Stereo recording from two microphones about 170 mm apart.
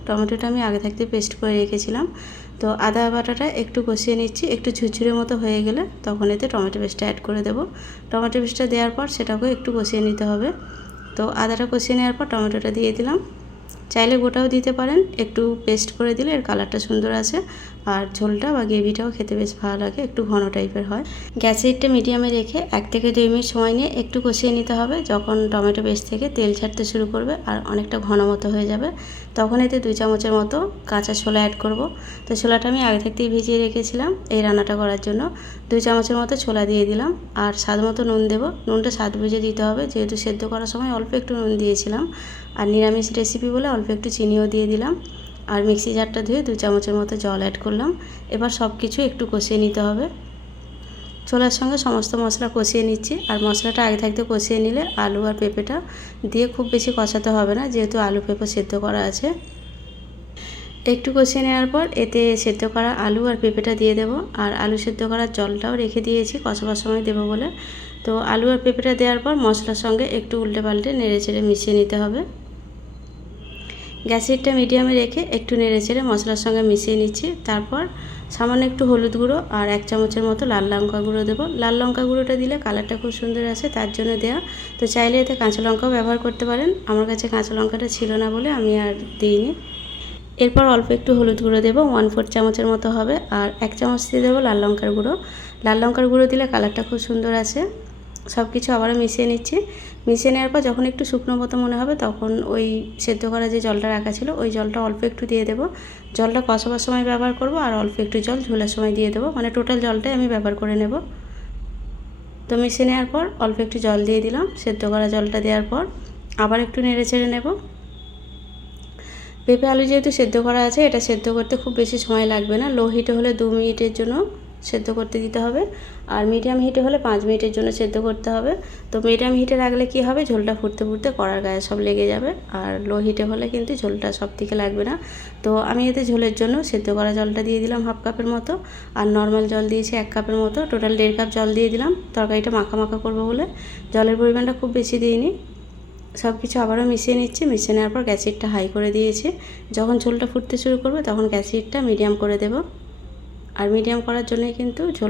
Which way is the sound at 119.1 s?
15° left (ahead or behind).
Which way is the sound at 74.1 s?
20° left (ahead or behind).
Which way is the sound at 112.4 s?
10° left (ahead or behind).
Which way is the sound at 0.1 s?
15° left (ahead or behind).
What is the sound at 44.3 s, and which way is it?
A woman's voice, 20° left (ahead or behind).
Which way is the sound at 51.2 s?
20° left (ahead or behind).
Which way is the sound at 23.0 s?
40° left (ahead or behind).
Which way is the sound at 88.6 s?
20° left (ahead or behind).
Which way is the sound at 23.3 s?
25° left (ahead or behind).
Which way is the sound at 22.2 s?
25° left (ahead or behind).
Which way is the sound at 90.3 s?
35° left (ahead or behind).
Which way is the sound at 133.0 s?
20° left (ahead or behind).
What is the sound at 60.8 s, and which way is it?
A woman's voice, 20° left (ahead or behind).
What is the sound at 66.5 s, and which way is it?
A woman's voice, 15° left (ahead or behind).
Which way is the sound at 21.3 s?
30° left (ahead or behind).